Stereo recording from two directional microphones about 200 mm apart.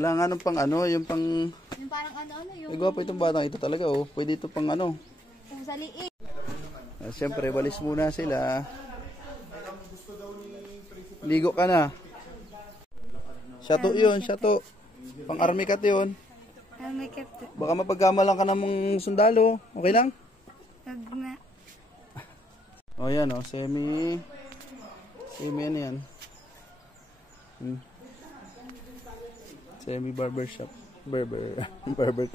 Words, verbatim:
Wala nga nung pang ano, yung pang... Yung parang ano-ano yung... Ay, gwapo itong batang ito talaga oh. Pwede ito pang ano. Yung sa liit. Uh, Siyempre, walis muna sila. Ligo ka na. Shato yun, shato. Pang army cat yun. Army cat. Baka mapagkamalan ka namang sundalo. Okay lang? Wag na. O oh, yan o, oh, semi. Semi ano yan. Hmm. Semi barber shop. Barber. Barber.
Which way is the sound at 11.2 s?
10° left (ahead or behind).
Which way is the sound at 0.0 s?
15° left (ahead or behind).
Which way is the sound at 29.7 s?
35° left (ahead or behind).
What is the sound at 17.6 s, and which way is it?
Speech, 15° left (ahead or behind).